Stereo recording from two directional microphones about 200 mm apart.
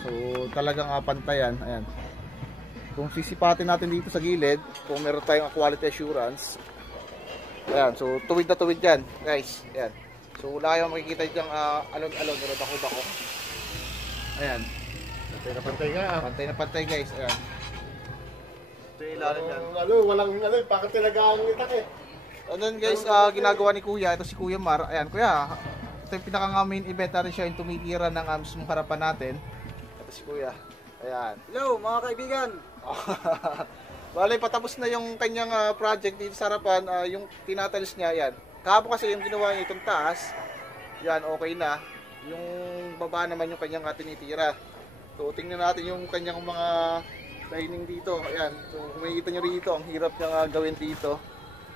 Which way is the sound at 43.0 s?
Centre (ahead or behind).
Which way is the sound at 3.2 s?
10° left (ahead or behind).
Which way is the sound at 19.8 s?
35° right (ahead or behind).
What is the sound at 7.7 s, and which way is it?
Speech, 5° left (ahead or behind).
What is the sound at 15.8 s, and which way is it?
Speech, 5° right (ahead or behind).